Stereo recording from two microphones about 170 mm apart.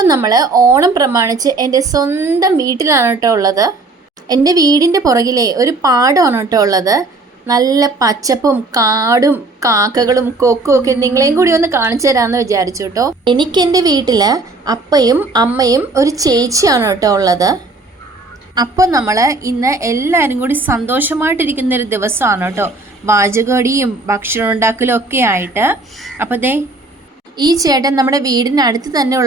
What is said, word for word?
നമ്മൾ ഓണം പ്രമാണിച്ച് എൻ്റെ സ്വന്തം വീട്ടിലാണ് കേട്ടോ ഉള്ളത്. എൻ്റെ വീടിൻ്റെ പുറകിലെ ഒരു പാടമാണ് കേട്ടോ ഉള്ളത്. നല്ല പച്ചപ്പും കാടും കാക്കകളും കൊക്കും ഒക്കെ നിങ്ങളെയും കൂടി ഒന്ന് കാണിച്ചു തരാമെന്ന് വിചാരിച്ചു കേട്ടോ. എനിക്കെൻ്റെ വീട്ടിൽ അപ്പയും അമ്മയും ഒരു ചേച്ചിയാണ് കേട്ടോ ഉള്ളത്. അപ്പോൾ നമ്മൾ ഇന്ന് എല്ലാവരും കൂടി സന്തോഷമായിട്ടിരിക്കുന്നൊരു ദിവസമാണ് കേട്ടോ, പാചകടിയും ഭക്ഷണം ഉണ്ടാക്കലും ഒക്കെ ആയിട്ട്. അപ്പോൾ ദേ ഈ ചേട്ടൻ നമ്മുടെ വീടിനടുത്ത് തന്നെ ഉള്ള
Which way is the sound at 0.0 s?
20° right (ahead or behind).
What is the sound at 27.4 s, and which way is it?
Speech, 20° right (ahead or behind).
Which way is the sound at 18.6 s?
20° right (ahead or behind).